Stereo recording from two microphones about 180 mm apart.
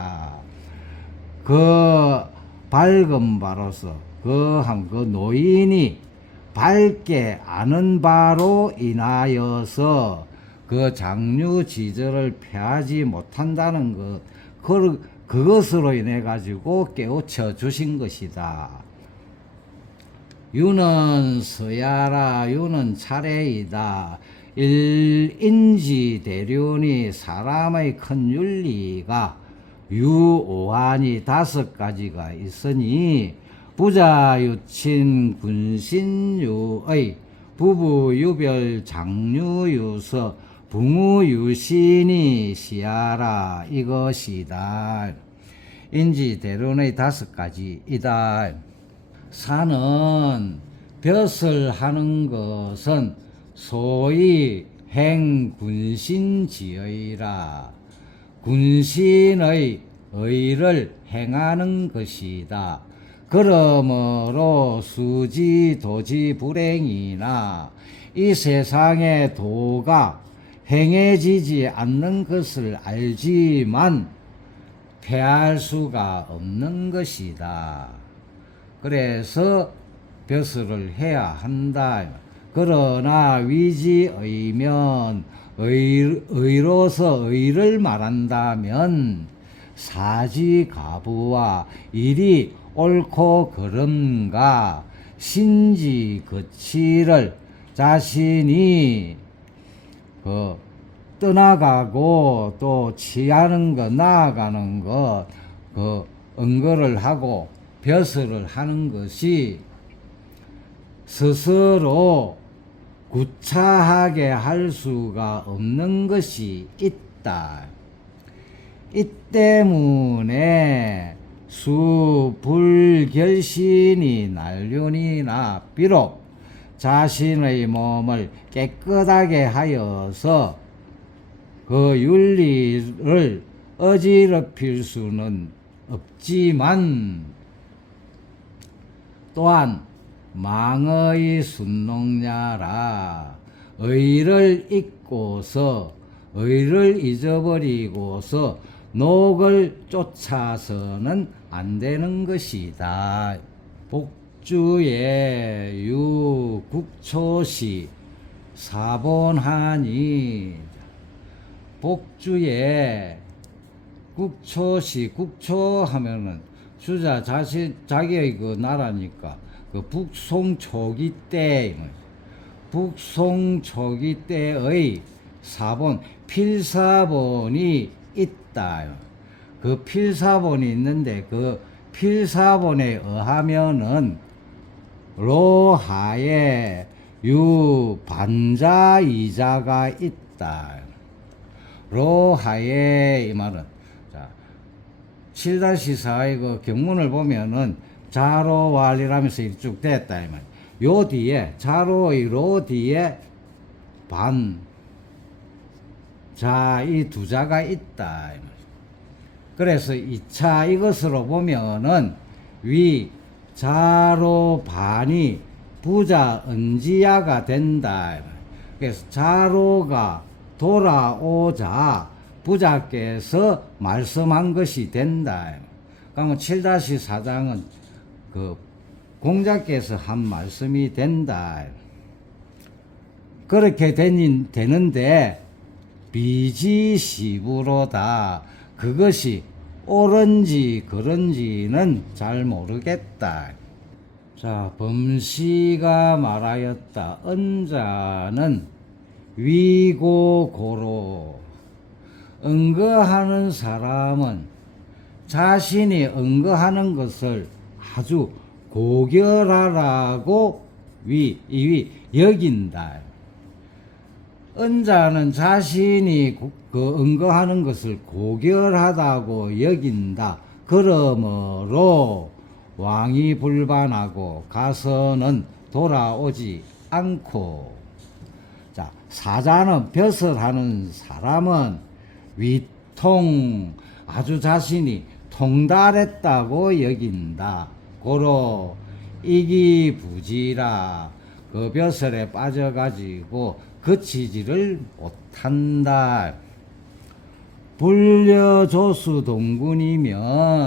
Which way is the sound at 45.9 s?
60° left (ahead or behind).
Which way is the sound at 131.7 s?
50° left (ahead or behind).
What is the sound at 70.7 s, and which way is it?
Speech, 50° left (ahead or behind).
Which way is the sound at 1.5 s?
45° left (ahead or behind).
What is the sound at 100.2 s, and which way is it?
Speech, 55° left (ahead or behind).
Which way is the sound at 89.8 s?
50° left (ahead or behind).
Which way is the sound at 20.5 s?
55° left (ahead or behind).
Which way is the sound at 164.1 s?
55° left (ahead or behind).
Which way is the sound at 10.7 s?
60° left (ahead or behind).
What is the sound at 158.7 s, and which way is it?
Speech, 55° left (ahead or behind).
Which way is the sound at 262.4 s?
65° left (ahead or behind).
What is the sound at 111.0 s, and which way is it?
Speech, 55° left (ahead or behind).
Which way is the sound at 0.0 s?
60° left (ahead or behind).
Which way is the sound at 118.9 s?
55° left (ahead or behind).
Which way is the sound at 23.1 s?
55° left (ahead or behind).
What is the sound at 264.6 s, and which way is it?
Speech, 65° left (ahead or behind).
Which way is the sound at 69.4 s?
50° left (ahead or behind).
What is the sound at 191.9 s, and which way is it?
Speech, 65° left (ahead or behind).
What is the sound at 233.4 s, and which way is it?
Speech, 55° left (ahead or behind).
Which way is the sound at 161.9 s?
60° left (ahead or behind).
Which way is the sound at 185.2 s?
50° left (ahead or behind).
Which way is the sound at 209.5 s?
65° left (ahead or behind).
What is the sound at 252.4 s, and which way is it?
Speech, 60° left (ahead or behind).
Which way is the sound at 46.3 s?
60° left (ahead or behind).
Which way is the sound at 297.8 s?
50° left (ahead or behind).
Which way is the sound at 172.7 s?
60° left (ahead or behind).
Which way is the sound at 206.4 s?
55° left (ahead or behind).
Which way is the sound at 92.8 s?
55° left (ahead or behind).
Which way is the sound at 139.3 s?
60° left (ahead or behind).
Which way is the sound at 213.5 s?
55° left (ahead or behind).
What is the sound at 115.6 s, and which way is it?
Speech, 55° left (ahead or behind).